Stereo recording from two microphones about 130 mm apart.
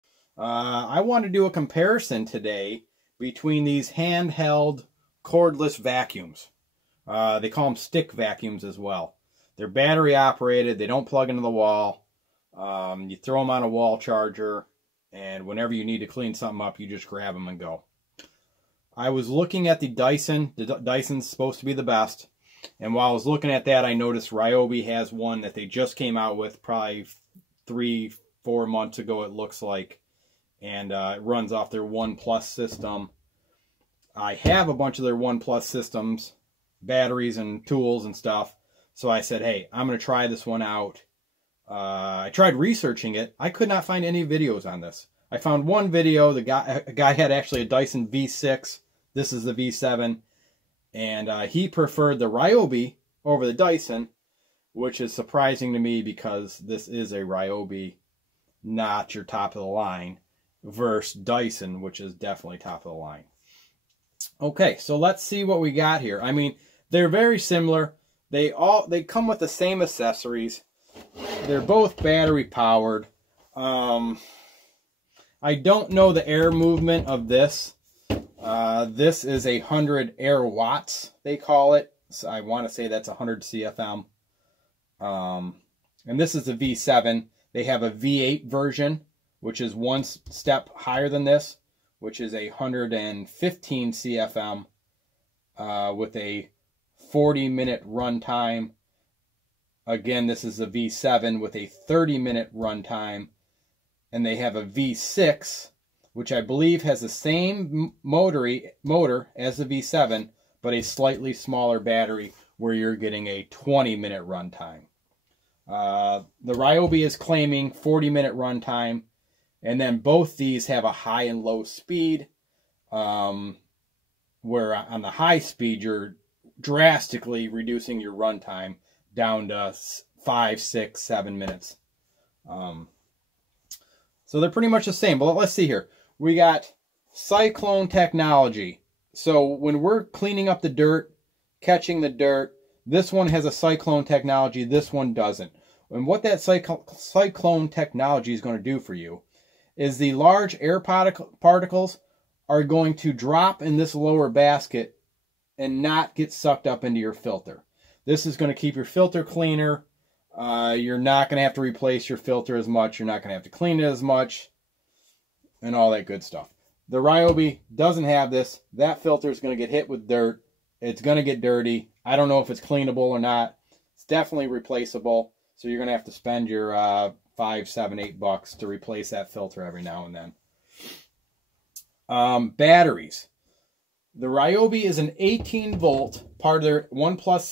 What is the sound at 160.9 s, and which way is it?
Speech, 30° right (ahead or behind).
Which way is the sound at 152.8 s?
25° right (ahead or behind).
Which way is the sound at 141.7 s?
15° right (ahead or behind).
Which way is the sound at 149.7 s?
15° right (ahead or behind).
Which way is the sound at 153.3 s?
10° right (ahead or behind).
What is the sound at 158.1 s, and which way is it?
Speech, 25° right (ahead or behind).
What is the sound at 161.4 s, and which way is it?
Speech, 10° right (ahead or behind).